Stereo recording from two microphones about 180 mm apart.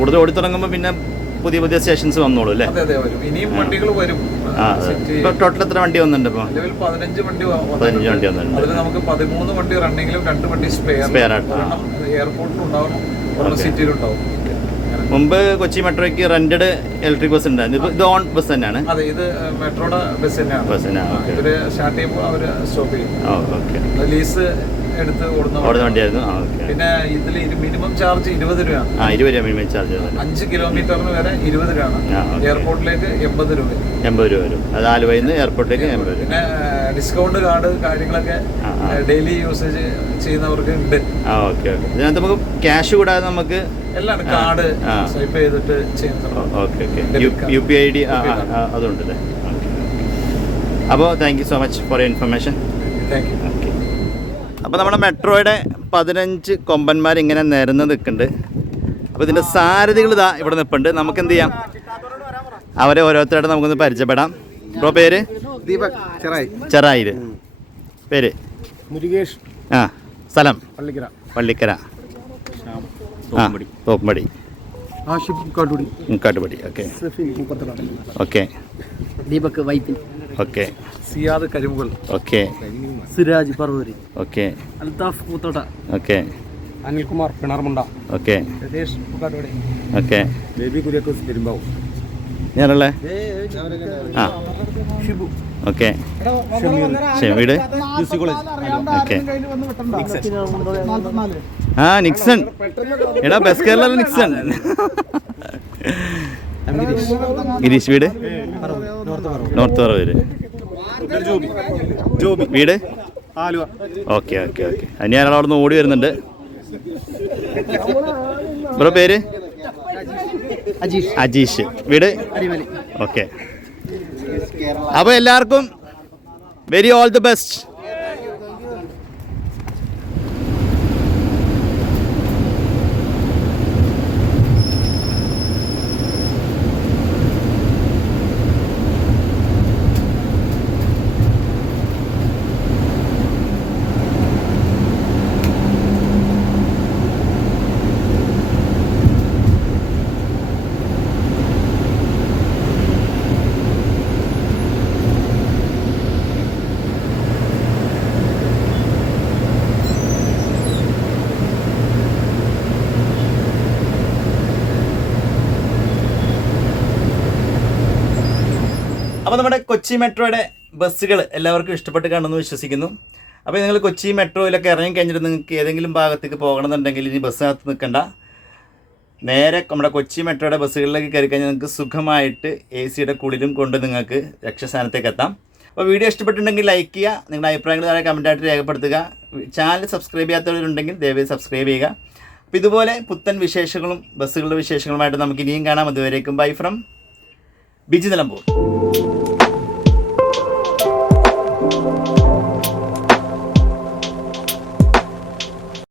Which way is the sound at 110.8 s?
70° right (ahead or behind).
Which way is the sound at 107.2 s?
15° right (ahead or behind).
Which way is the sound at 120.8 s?
5° left (ahead or behind).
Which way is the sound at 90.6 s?
15° left (ahead or behind).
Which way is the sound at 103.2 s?
Centre (ahead or behind).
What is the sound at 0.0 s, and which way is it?
Speech, centre (ahead or behind).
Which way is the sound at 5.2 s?
5° right (ahead or behind).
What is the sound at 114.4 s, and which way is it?
Speech, centre (ahead or behind).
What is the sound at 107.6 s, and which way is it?
A man's voice, centre (ahead or behind).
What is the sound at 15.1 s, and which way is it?
Speech, 5° right (ahead or behind).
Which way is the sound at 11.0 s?
5° right (ahead or behind).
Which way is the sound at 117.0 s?
35° right (ahead or behind).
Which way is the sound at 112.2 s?
5° left (ahead or behind).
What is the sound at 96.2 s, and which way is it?
Speech, 60° right (ahead or behind).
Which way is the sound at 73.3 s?
Centre (ahead or behind).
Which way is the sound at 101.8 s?
5° left (ahead or behind).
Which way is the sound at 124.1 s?
65° right (ahead or behind).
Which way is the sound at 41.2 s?
Centre (ahead or behind).